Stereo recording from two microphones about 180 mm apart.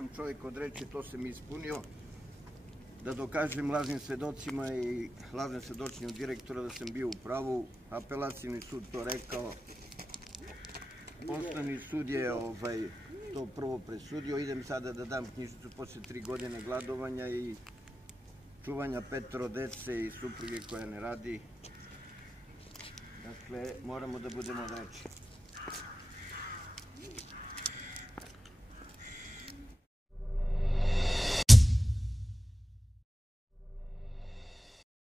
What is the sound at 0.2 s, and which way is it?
Speech, 5° right (ahead or behind).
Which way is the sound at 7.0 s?
10° right (ahead or behind).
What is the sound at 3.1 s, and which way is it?
Speech, 10° right (ahead or behind).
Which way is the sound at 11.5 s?
10° right (ahead or behind).